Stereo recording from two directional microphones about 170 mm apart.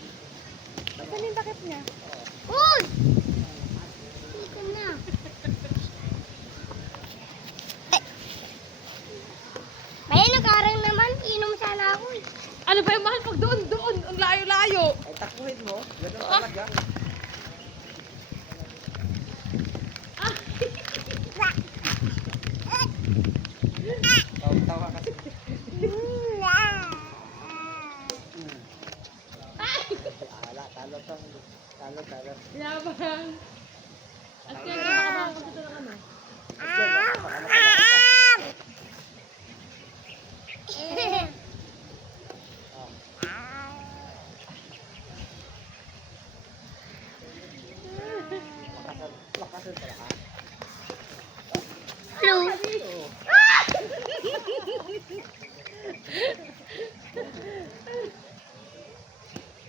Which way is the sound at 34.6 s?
5° left (ahead or behind).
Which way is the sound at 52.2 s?
15° left (ahead or behind).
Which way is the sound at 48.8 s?
15° right (ahead or behind).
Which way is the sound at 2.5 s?
20° left (ahead or behind).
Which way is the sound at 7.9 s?
45° left (ahead or behind).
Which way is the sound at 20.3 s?
10° left (ahead or behind).